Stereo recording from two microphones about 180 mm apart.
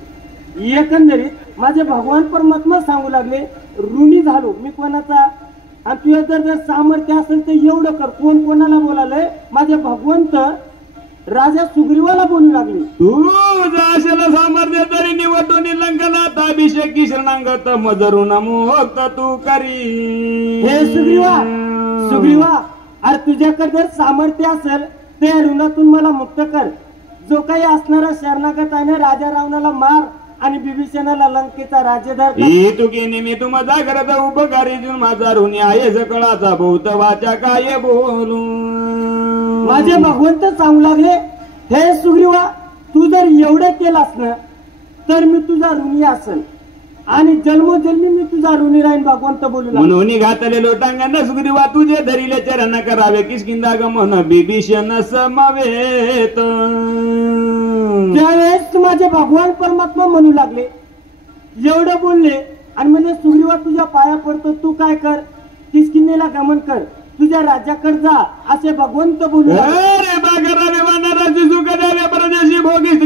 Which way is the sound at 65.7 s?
35° right (ahead or behind).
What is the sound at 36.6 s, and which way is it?
A man's voice, 40° right (ahead or behind).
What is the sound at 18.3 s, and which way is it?
Mantra, 40° right (ahead or behind).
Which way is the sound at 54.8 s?
40° right (ahead or behind).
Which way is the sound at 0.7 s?
40° right (ahead or behind).